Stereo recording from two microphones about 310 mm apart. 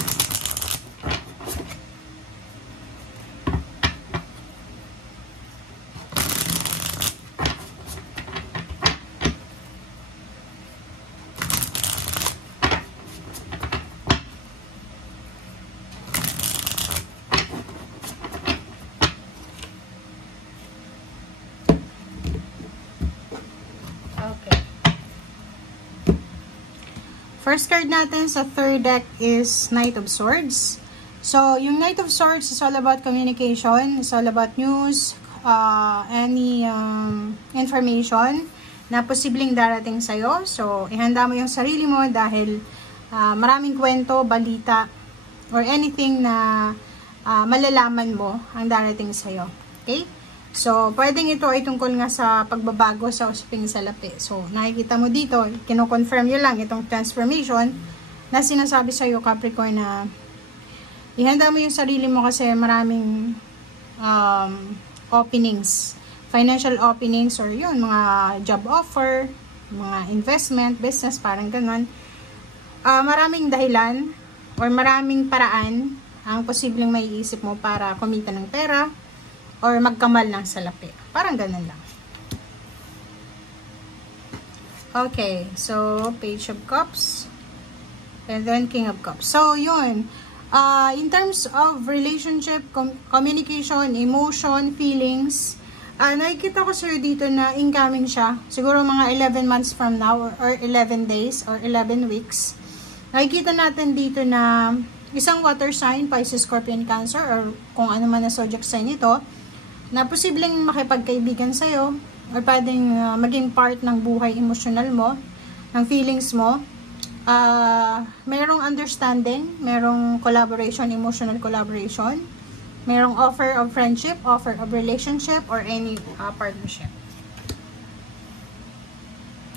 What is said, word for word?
First card natin sa third deck is Knight of Swords. So, yung Knight of Swords is all about communication. It's all about news, uh, any um, information na posibleng darating sa'yo. So, ihanda mo yung sarili mo dahil uh, maraming kwento, balita, or anything na uh, malalaman mo ang darating sa'yo. Okay? So, pwedeng ito ay tungkol nga sa pagbabago sa usaping salapi. So, nakikita mo dito, kino-confirm nyo lang itong transformation na sinasabi sa'yo, Capricorn, na ihanda mo yung sarili mo kasi maraming um, openings, financial openings, or yun, mga job offer, mga investment, business, parang ganun. Uh, maraming dahilan or maraming paraan ang posibleng may isip mo para kumita ng pera or magkamal ng salapi. Parang ganun lang. Okay. So, Page of Cups. And then, King of Cups. So, yun. Uh, in terms of relationship, com communication, emotion, feelings, uh, nakikita ko sa'yo dito na incoming siya. Siguro mga eleven months from now or, or eleven days or eleven weeks. Nakikita natin dito na isang water sign, Pisces, Scorpion, Cancer, or kung ano man na zodiac sign ito, na posibleng makipagkaibigan sa'yo or pwedeng uh, maging part ng buhay emotional mo, ng feelings mo. Uh, merong understanding, merong collaboration, emotional collaboration, merong offer of friendship, offer of relationship, or any uh, partnership.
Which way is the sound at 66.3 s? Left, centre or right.
Centre.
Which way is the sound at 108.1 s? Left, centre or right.
Centre.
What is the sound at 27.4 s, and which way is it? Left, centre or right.
A woman's voice, centre.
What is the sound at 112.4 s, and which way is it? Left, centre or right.
A woman's voice, centre.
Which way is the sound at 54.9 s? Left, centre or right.
Centre.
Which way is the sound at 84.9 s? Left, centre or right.
Centre.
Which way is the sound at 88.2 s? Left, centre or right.
Centre.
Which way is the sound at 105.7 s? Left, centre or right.
Centre.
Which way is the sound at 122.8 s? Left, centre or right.
Centre.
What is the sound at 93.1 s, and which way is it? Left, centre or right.
A woman's voice, centre.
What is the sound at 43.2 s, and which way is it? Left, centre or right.
A woman's voice, centre.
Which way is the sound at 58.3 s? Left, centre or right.
Centre.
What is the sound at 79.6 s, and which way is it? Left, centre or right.
A woman's voice, centre.